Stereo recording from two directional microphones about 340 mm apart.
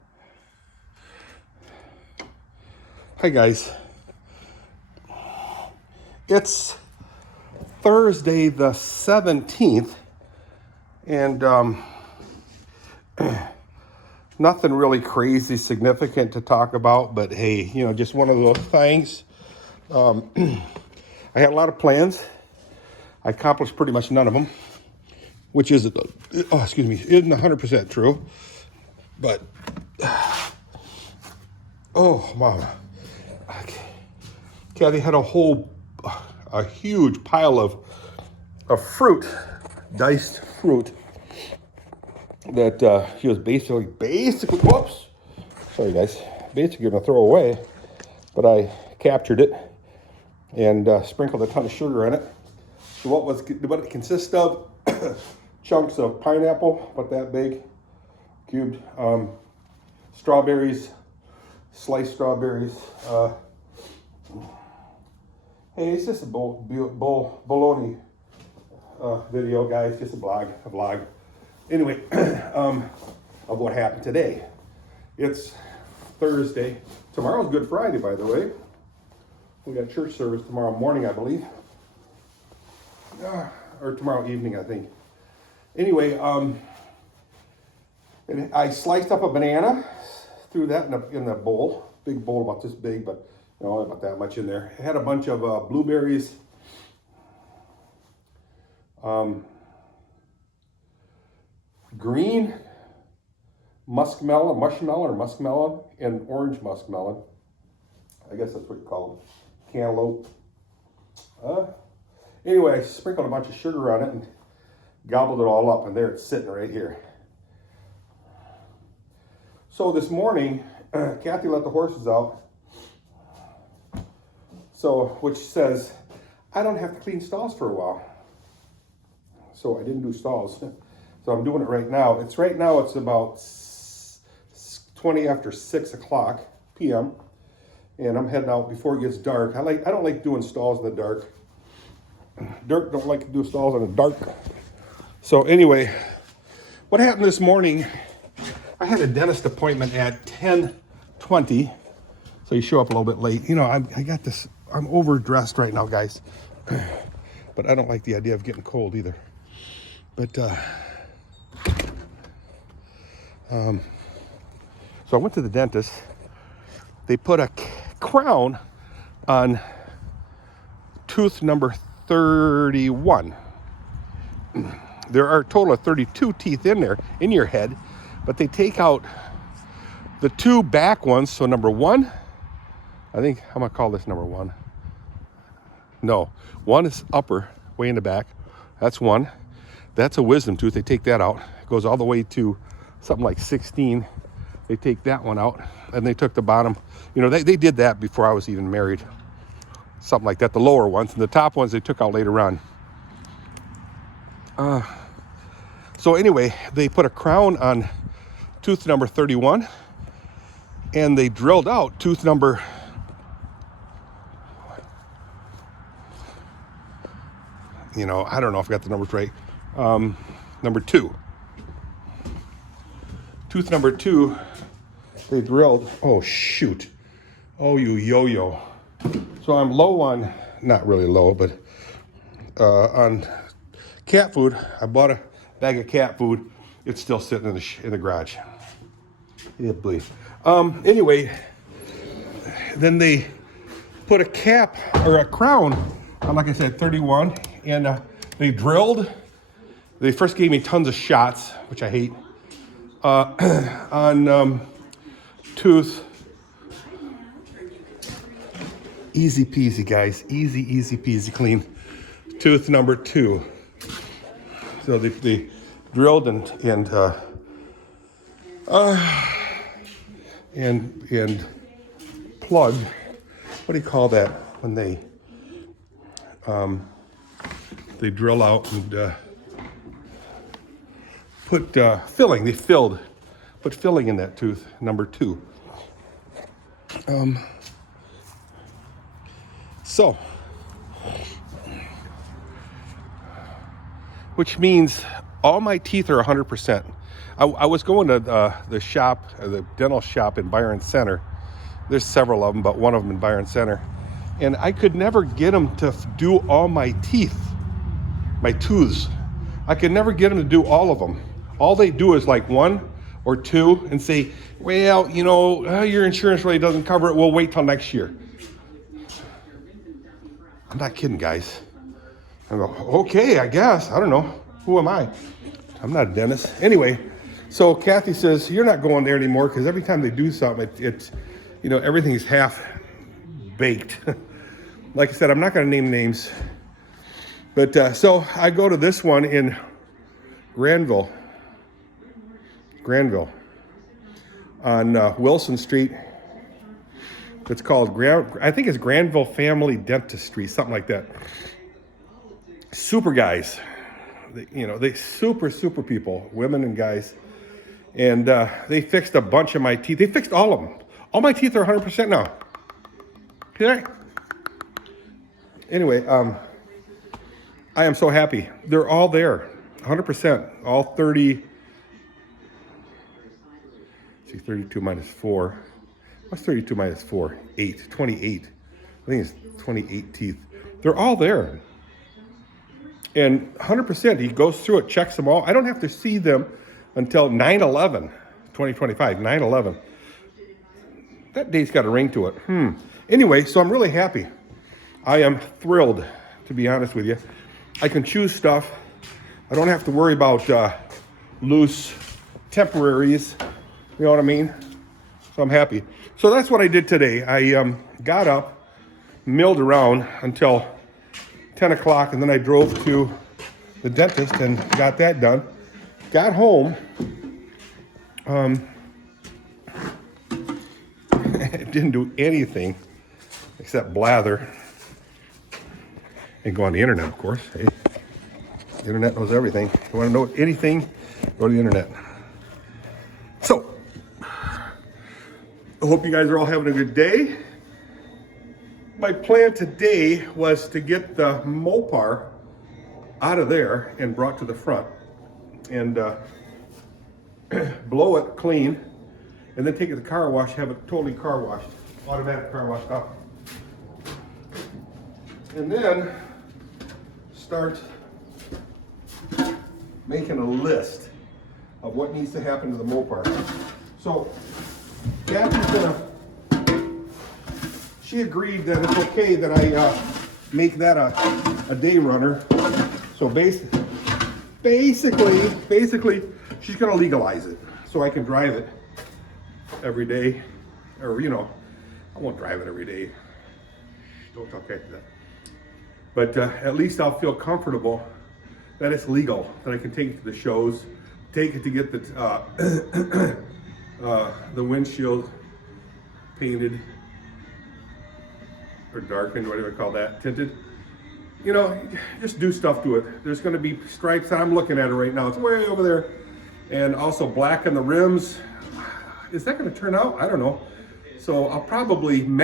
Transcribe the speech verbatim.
Hi guys, it's Thursday the seventeenth, and um, nothing really crazy significant to talk about, but hey, you know, just one of those things. Um, I had a lot of plans. I accomplished pretty much none of them, which is, oh, excuse me, isn't one hundred percent true, but, oh, wow. Kathy had a whole, a huge pile of, of fruit, diced fruit, that uh, she was basically, basically, whoops, sorry guys, basically gonna throw away, but I captured it and uh, sprinkled a ton of sugar in it. So what was, what it consists of, chunks of pineapple, about that big, cubed, um, strawberries, sliced strawberries, uh, hey, it's just a bull, bull, bologna uh, video, guys, just a vlog, a vlog. Anyway, um, of what happened today. It's Thursday. Tomorrow's Good Friday, by the way. We got church service tomorrow morning, I believe. Uh, or tomorrow evening, I think. Anyway, um, and I sliced up a banana, threw that in the, in the bowl. Big bowl, about this big, but you know, about that much in there. It had a bunch of uh, blueberries, um, green muskmelon, mushmelon or muskmelon, and orange muskmelon. I guess that's what you call them, cantaloupe. Uh, anyway, I sprinkled a bunch of sugar on it and gobbled it all up, and there it's sitting right here. So this morning, uh, Kathy let the horses out. So, which says, I don't have to clean stalls for a while. So I didn't do stalls. So I'm doing it right now. It's right now, it's about twenty after six o'clock p m And I'm heading out before it gets dark. I like, I don't like doing stalls in the dark. Dirk don't like to do stalls in the dark. So anyway, what happened this morning, I had a dentist appointment at ten twenty. So you show up a little bit late. You know, I, I got this, I'm overdressed right now, guys. But I don't like the idea of getting cold either. But, uh, um, so I went to the dentist. They put a crown on tooth number thirty-one. There are a total of thirty-two teeth in there, in your head, but they take out the two back ones. So number one, I think I'm gonna call this number one. No, one is upper, way in the back. That's one. That's a wisdom tooth. They take that out. It goes all the way to something like sixteen. They take that one out, and they took the bottom. You know, they, they did that before I was even married. Something like that, the lower ones. And the top ones they took out later on. Uh, so anyway, they put a crown on tooth number thirty-one, and they drilled out tooth number you know, I don't know if I got the numbers right. Um, number two. Tooth number two, they drilled, oh shoot. Oh, you yo-yo. So I'm low on, not really low, but uh, on cat food. I bought a bag of cat food. It's still sitting in the, sh in the garage. Yeah, please. Um, anyway, then they put a cap or a crown on, like I said, thirty-one, and uh, they drilled. They first gave me tons of shots, which I hate, uh, on um, tooth. Easy peasy, guys. Easy, easy peasy clean. Tooth number two. So they, they drilled and, and uh, uh, and and plug. What do you call that when they um, they drill out and uh, put uh, filling? They filled, put filling in that tooth. Number two. Um. So, which means all my teeth are one hundred percent. I, I was going to uh, the shop, uh, the dental shop in Byron Center. There's several of them, but one of them in Byron Center. And I could never get them to do all my teeth, my tooths. I could never get them to do all of them. All they do is like one or two and say, well, you know, uh, your insurance really doesn't cover it. We'll wait till next year. I'm not kidding, guys. I go, okay, I guess. I don't know. Who am I? I'm not a dentist. Anyway, so Kathy says, you're not going there anymore because every time they do something, it, it's, you know, everything's half baked. Like I said, I'm not going to name names. But uh, so I go to this one in Granville. Granville. On uh, Wilson Street. It's called, Gran- I think it's Granville Family Dentistry, something like that. Super guys. They, you know, they super, super people, women and guys. And uh, they fixed a bunch of my teeth. They fixed all of them. All my teeth are one hundred percent now. Okay? Anyway, um, I am so happy. They're all there, one hundred percent. All thirty. See, thirty-two minus four. What's thirty-two minus four? eight. twenty-eight. I think it's twenty-eight teeth. They're all there. And one hundred percent, he goes through it, checks them all. I don't have to see them until nine eleven, twenty twenty-five, nine eleven. That date's got a ring to it. Hmm. Anyway, so I'm really happy. I am thrilled, to be honest with you. I can choose stuff. I don't have to worry about uh, loose temporaries. You know what I mean? So I'm happy. So that's what I did today. I um, got up, milled around until ten o'clock, and then I drove to the dentist and got that done. Got home. Um, didn't do anything except blather and go on the internet, of course. Hey, the internet knows everything. If you want to know anything, go to the internet. So, I hope you guys are all having a good day. My plan today was to get the Mopar out of there and brought to the front and uh, blow it clean and then take it to the car wash, have it totally car washed, automatic car washed up. And then start making a list of what needs to happen to the Mopar. So, Kathy's gonna, she agreed that it's okay that I uh, make that a, a day runner. So basically, basically, basically, she's gonna legalize it so I can drive it every day. Or, you know, I won't drive it every day. Don't talk like that. But uh, at least I'll feel comfortable that it's legal, that I can take it to the shows, take it to get the uh, uh, the windshield painted or darkened, whatever you call that, tinted. You know, just do stuff to it. There's going to be stripes. I'm looking at it right now. It's way over there. And also black on the rims. Is that going to turn out? I don't know. So I'll probably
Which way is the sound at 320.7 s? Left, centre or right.
Centre.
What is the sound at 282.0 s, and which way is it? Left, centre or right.
Speech, centre.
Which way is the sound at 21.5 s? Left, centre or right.
Centre.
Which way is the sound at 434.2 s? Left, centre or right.
Centre.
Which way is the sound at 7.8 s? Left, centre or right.
Centre.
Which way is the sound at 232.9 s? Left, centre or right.
Left.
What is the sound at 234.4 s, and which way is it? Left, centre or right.
Speech, left.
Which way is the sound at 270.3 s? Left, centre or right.
Centre.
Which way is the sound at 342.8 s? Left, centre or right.
Centre.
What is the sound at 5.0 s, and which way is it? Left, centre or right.
Gasp, centre.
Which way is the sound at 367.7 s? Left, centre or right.
Centre.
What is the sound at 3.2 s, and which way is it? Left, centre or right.
A man's voice, centre.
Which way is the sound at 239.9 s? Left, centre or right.
Centre.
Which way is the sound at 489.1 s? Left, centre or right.
Centre.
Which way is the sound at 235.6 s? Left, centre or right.
Centre.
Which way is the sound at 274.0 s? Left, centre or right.
Centre.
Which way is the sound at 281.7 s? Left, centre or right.
Left.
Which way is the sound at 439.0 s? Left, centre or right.
Centre.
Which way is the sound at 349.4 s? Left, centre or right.
Centre.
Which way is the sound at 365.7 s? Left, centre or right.
Centre.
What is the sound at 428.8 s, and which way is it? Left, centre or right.
Speech, centre.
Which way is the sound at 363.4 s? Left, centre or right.
Centre.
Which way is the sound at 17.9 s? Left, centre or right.
Centre.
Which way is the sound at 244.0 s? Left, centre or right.
Left.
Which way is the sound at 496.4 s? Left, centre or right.
Centre.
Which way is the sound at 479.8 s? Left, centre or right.
Centre.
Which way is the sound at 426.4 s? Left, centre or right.
Centre.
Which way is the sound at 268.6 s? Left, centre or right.
Left.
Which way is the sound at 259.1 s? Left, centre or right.
Left.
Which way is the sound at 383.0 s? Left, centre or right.
Centre.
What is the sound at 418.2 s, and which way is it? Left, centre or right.
Speech, centre.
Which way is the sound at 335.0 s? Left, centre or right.
Centre.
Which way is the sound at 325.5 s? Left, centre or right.
Centre.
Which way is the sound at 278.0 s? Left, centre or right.
Left.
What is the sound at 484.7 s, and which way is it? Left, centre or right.
Speech, centre.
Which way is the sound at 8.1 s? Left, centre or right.
Centre.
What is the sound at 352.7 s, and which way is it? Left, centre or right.
Speech, centre.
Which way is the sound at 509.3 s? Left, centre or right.
Centre.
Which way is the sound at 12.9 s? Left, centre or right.
Centre.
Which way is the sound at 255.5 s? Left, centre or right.
Centre.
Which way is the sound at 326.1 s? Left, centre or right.
Centre.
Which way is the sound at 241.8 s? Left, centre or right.
Left.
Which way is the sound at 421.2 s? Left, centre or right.
Centre.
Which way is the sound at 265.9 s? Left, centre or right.
Left.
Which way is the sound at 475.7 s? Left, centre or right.
Centre.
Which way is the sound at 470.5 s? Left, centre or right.
Centre.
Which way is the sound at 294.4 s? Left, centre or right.
Centre.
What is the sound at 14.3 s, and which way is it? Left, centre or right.
Speech, centre.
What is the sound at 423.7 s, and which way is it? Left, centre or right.
A man's voice, centre.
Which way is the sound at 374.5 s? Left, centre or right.
Centre.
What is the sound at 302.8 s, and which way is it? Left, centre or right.
A man's voice, centre.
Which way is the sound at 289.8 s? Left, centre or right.
Left.